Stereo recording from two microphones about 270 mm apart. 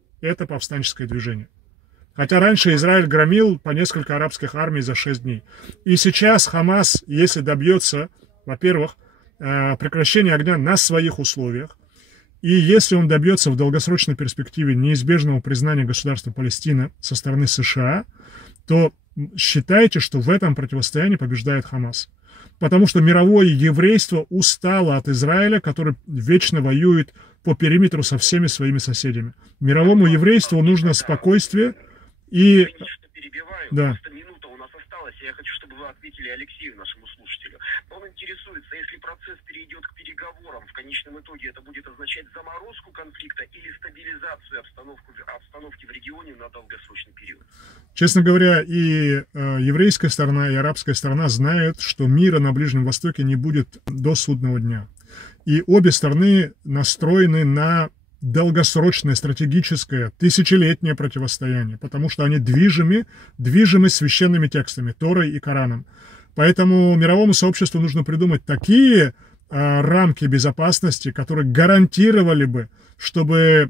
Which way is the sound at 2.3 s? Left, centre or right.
Left.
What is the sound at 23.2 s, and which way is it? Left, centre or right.
Speech, left.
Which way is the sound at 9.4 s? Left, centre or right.
Left.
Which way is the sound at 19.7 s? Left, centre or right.
Left.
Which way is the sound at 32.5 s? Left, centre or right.
Left.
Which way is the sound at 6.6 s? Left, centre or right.
Left.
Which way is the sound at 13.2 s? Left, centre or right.
Left.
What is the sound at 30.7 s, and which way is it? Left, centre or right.
Speech, left.